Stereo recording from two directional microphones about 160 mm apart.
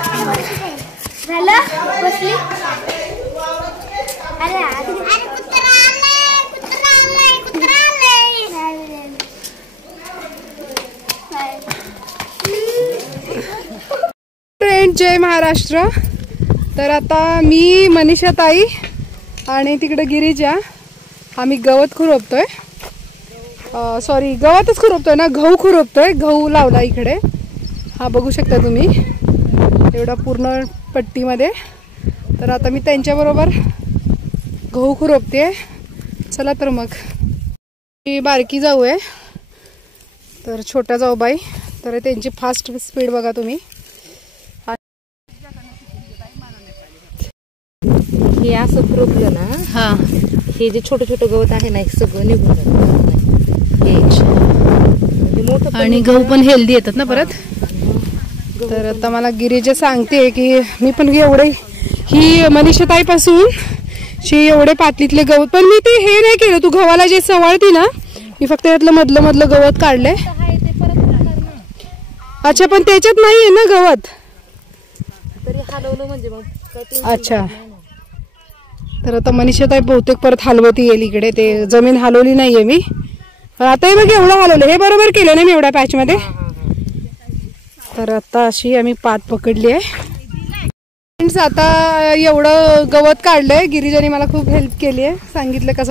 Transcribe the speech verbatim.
झालं बसली. अरे अरे कुत्रा आलाय कुत्रा आलाय कुत्रा आलाय. फ्रेंड जय महाराष्ट्र. तर आता मी मनीषा ताई आणि तिकडे गिरिजा आम्ही गवत खुरपतोय. सॉरी गवतच खुरपतोय ना, गहू खुरपतोय. गहू लावला इकडे. हा बघू शकता तुम्ही एवढा पूर्ण पट्टीमध्ये. तर आता मी त्यांच्याबरोबर गहू खुरपते. चला तर मग मी बारकी जाऊ आहे तर छोट्या जाऊ बाई. तर त्यांची फास्ट स्पीड बघा तुम्ही. हे असं खुरपलं ना, हा हे जे छोटं छोटं गवत आहे ना सगळं निघून जातं. आणि गहू पण हेल्दी येतात ना परत. तर आता मला गिरिजा सांगते की मी पण एवढे ही मनीषा ताई पासून शी एवढे पातलीतले गवत पण मी ते हे नाही केलं. तू गव्हाला जे सवाळती ना मी फक्त यातलं मधलं मधलं गवत काढले. अच्छा पण त्याच्यात नाहीये ना गवत. अच्छा तर आता मनीषा ताई बहुतेक परत हलवती येईल इकडे. ते जमीन हलवली नाहीये मी. आता हे बघ एवढं हलवलं. हे बरोबर केलं ना मी एवढ्या पॅच मध्ये. तर आता अशी आम्ही पात पकडली आहे. आता एवढं गवत काढलंय. गिरिजाने मला खूप हेल्प केली आहे. सांगितलं कसं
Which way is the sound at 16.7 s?
Centre (ahead or behind).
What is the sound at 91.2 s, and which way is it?
Speech, 5° left (ahead or behind).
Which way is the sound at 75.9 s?
25° right (ahead or behind).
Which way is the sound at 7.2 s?
60° left (ahead or behind).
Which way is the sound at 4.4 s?
5° right (ahead or behind).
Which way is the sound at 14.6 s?
Centre (ahead or behind).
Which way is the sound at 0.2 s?
Centre (ahead or behind).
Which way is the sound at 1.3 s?
5° right (ahead or behind).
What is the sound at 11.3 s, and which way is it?
Hands, centre (ahead or behind).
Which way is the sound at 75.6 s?
10° right (ahead or behind).